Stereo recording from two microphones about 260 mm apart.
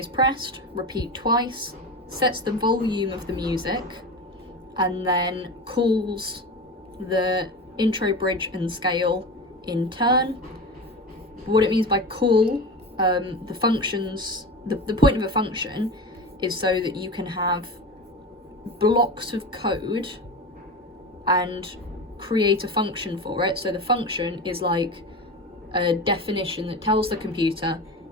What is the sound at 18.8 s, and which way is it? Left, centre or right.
Speech, centre.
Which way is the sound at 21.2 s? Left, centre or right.
Centre.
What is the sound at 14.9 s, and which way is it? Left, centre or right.
Speech, centre.